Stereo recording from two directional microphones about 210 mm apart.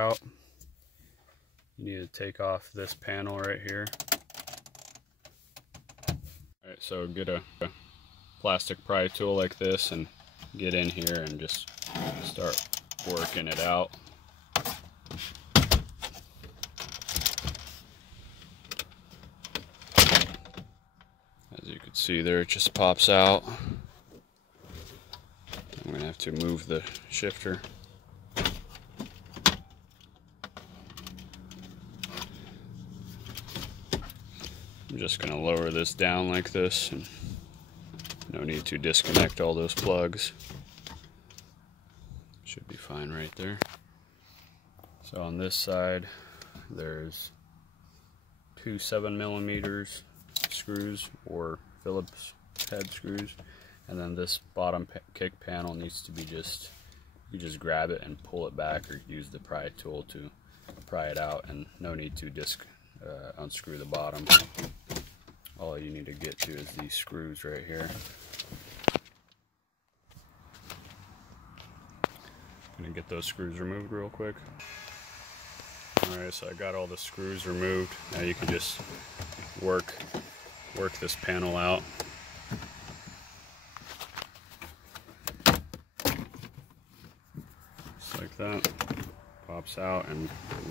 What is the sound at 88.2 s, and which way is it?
Door, 10° right (ahead or behind).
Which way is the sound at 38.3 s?
10° left (ahead or behind).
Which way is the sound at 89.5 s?
5° right (ahead or behind).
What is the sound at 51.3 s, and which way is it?
Speech, 10° left (ahead or behind).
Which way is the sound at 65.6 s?
15° left (ahead or behind).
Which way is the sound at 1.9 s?
15° left (ahead or behind).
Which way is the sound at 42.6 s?
10° left (ahead or behind).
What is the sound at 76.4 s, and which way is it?
Speech, 5° right (ahead or behind).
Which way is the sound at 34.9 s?
10° left (ahead or behind).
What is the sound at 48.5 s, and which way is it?
Speech, 25° left (ahead or behind).